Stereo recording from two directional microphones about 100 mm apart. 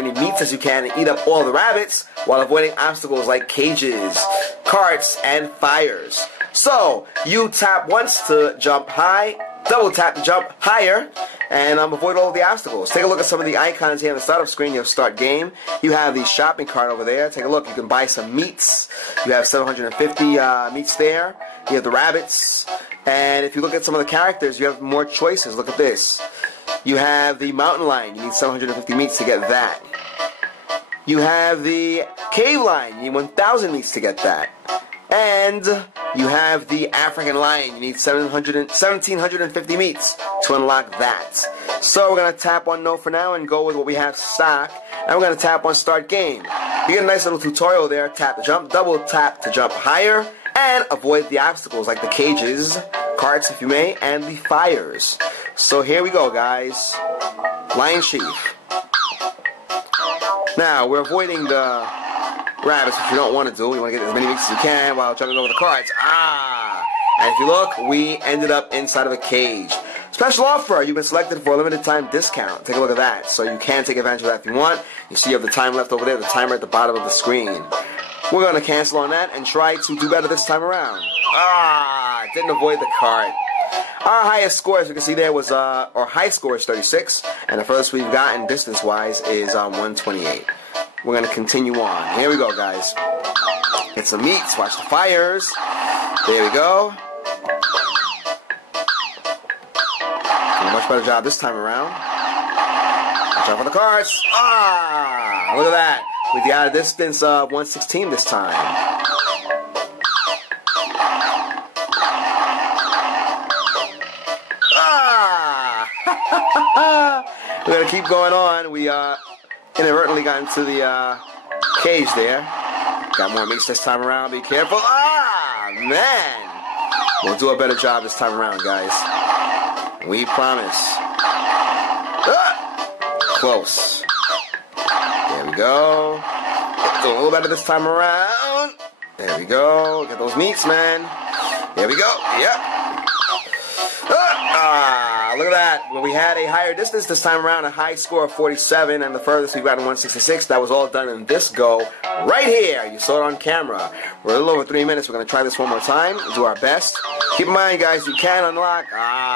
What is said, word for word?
many meats as you can and eat up all the rabbits while avoiding obstacles like cages, carts, and fires. So, you tap once to jump high, double tap to jump higher, and um, avoid all of the obstacles. Take a look at some of the icons here on the startup screen. You have Start Game. You have the shopping cart over there. Take a look. You can buy some meats. You have seven hundred fifty uh, meats there. You have the rabbits. And if you look at some of the characters, you have more choices. Look at this. You have the mountain lion. You need seven hundred fifty meats to get that. You have the cave lion. You need one thousand meats to get that. And you have the African lion. You need seven hundred, one thousand seven hundred fifty meats to unlock that. So we're going to tap on no for now and go with what we have stock. And we're going to tap on Start Game. You get a nice little tutorial there. Tap to jump, double tap to jump higher, and avoid the obstacles like the cages, carts if you may, and the fires. So here we go, guys. Lion Chief. Now, we're avoiding the rabbits, which you don't want to do. You want to get as many meats as you can while jumping over the carts. Ah! And if you look, we ended up inside of a cage. Special offer! You've been selected for a limited time discount. Take a look at that. So you can take advantage of that if you want. You see you have the time left over there, the timer at the bottom of the screen. We're going to cancel on that and try to do better this time around. Ah! Didn't avoid the cart. Our highest score, as you can see there, was, uh, our high score is thirty-six. And the furthest we've gotten distance-wise is um, one twenty-eight. We're going to continue on. Here we go, guys. Get some meats. Watch the fires. There we go. Doing a much better job this time around. Watch out for the carts. Ah! Look at that. We got a distance of one sixteen this time. We're going to keep going on. We uh, inadvertently got into the uh, cage there. Got more meats this time around. Be careful. Ah, man. We'll do a better job this time around, guys. We promise. Ah, close. There we go. Do a little better this time around. There we go. Get those meats, man. There we go. Yep. Ah, look at that. Well, we had a higher distance this time around, a high score of forty-seven, and the furthest we've gotten one sixty-six. That was all done in this go right here. You saw it on camera. We're a little over three minutes. We're going to try this one more time. Do our best. Keep in mind, guys, you can unlock... Ah.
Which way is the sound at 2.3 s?
25° left (ahead or behind).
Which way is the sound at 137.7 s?
40° left (ahead or behind).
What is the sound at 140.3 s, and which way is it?
Speech, 20° left (ahead or behind).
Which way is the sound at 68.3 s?
20° left (ahead or behind).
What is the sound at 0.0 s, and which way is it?
Music, 20° left (ahead or behind).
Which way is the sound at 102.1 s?
10° right (ahead or behind).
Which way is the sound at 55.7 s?
25° left (ahead or behind).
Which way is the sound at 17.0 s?
20° left (ahead or behind).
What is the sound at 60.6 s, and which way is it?
Speech, 30° left (ahead or behind).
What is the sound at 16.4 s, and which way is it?
Speech, 45° left (ahead or behind).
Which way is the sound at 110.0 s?
10° right (ahead or behind).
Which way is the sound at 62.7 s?
25° left (ahead or behind).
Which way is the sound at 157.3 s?
25° left (ahead or behind).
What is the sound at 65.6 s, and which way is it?
Speech, 25° left (ahead or behind).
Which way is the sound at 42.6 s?
35° left (ahead or behind).